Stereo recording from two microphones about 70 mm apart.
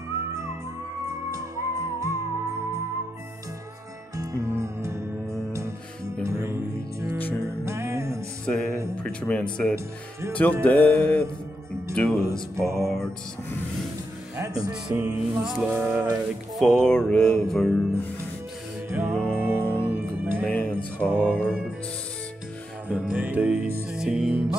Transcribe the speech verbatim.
Preacher man said, preacher man said, till death do us part. It seems like forever. Young man's hearts, and they seem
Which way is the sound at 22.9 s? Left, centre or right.
Centre.